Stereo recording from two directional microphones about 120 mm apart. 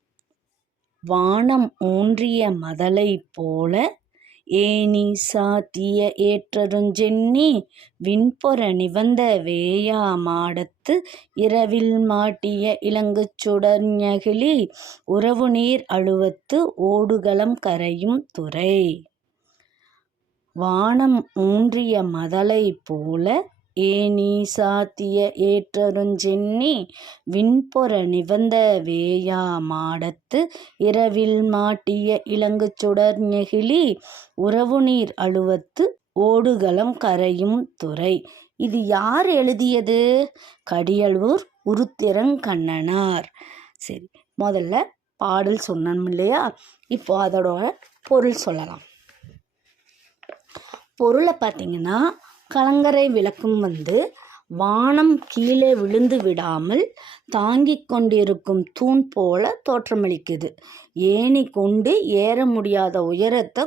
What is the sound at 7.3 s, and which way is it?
Speech, 55° right (ahead or behind).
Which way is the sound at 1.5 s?
25° right (ahead or behind).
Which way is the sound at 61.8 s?
20° right (ahead or behind).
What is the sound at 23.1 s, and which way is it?
Speech, 45° right (ahead or behind).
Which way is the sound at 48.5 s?
45° right (ahead or behind).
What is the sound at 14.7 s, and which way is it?
Speech, 25° right (ahead or behind).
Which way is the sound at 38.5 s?
15° right (ahead or behind).